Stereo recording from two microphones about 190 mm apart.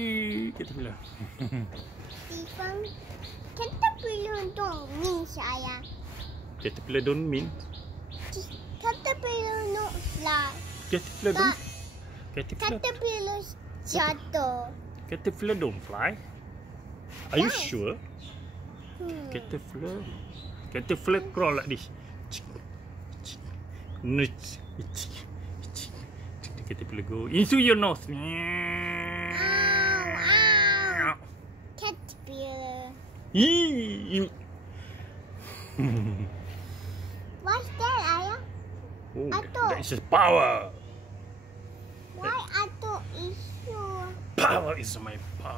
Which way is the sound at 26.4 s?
5° left (ahead or behind).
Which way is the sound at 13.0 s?
25° right (ahead or behind).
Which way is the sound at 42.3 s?
20° right (ahead or behind).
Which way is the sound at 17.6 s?
5° right (ahead or behind).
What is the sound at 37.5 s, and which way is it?
Children playing, 20° right (ahead or behind).